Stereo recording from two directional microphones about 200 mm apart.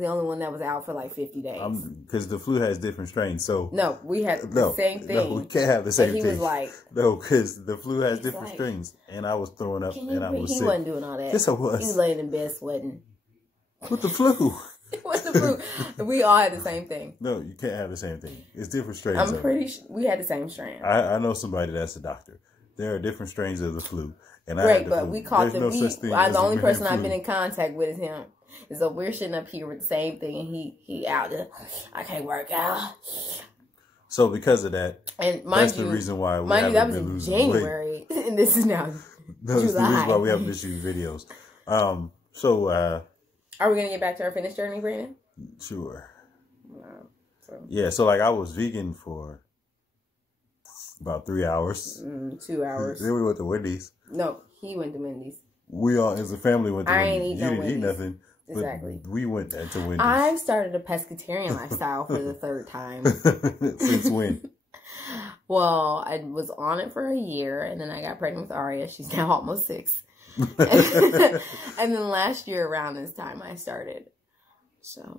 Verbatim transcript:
The only one that was out for like fifty days. Because the flu has different strains, so no, we had the no, same thing. No, we can't have the same but he thing. He was like, no, because the flu has different like, strains, and I was throwing up, and I was he sick. He wasn't doing all that. Yes, I was. He was laying in bed sweating. With the flu. With the flu. We all had the same thing. No, you can't have the same thing. It's different strains. I'm pretty sure we had the same strain. I, I know somebody that's a doctor. There are different strains of the flu, and I right, but flu. we caught There's the. No we, I, the only person I've been in contact with is him. And so we're sitting up here with the same thing, and he he out there. I can't work out. So because of that, and mind that's you, the reason why we mind you, that was in January, weight. and this is now That's July. the reason why we haven't been shooting videos. Um. So. uh Are we gonna get back to our fitness journey, Brandon? Sure. No, so. Yeah. So like I was vegan for about three hours. Mm, two hours. Then we went to Wendy's. No, he went to Wendy's. We all as a family went to I Wendy's. I ain't eat you no didn't Wendy's. eat nothing. Exactly. But we went to Wendy's. I've started a pescatarian lifestyle for the third time. Since when? Well, I was on it for a year, and then I got pregnant with Aria. She's now almost six. and, and then last year around this time, I started. So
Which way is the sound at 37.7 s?
10° right (ahead or behind).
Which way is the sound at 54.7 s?
10° right (ahead or behind).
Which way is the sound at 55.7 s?
10° left (ahead or behind).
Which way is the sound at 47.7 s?
15° left (ahead or behind).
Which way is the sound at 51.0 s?
15° left (ahead or behind).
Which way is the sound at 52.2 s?
5° right (ahead or behind).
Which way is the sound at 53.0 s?
15° left (ahead or behind).